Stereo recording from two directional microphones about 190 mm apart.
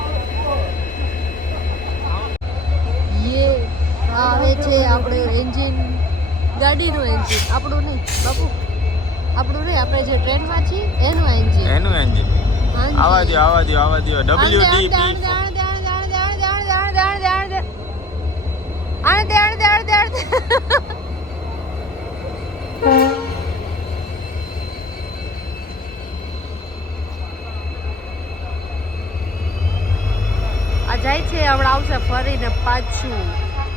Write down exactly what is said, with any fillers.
યે આવે છે આપણે એન્જિન, ગાડીનું એન્જિન, આપણું નહીં બાપુ, આપણું નહીં, આપણે જે ટ્રેનમાં છીએ એનું એન્જિન, એનું એન્જિન. આવા દો આવા દો આવા દો. ડબલ્યુ ડી પી આણ દે આણ દે આણ દે આણ દે. આ જાય છે, હમણાં આવશે ફરીને પાછું.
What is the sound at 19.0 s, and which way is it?
Vehicle, 15° left (ahead or behind).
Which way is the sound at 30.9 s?
10° left (ahead or behind).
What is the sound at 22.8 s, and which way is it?
Train, 55° left (ahead or behind).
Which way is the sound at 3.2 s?
20° right (ahead or behind).